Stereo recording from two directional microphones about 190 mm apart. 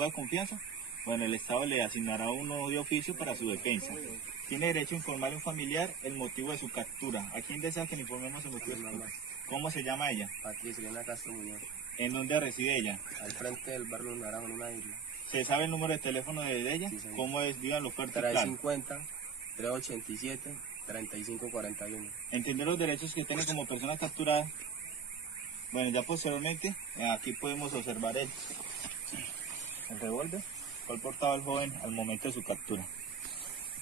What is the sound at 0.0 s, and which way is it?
Speech, 25° left (ahead or behind).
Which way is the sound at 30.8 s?
20° left (ahead or behind).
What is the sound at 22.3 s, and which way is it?
Speech, 25° left (ahead or behind).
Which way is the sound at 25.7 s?
35° left (ahead or behind).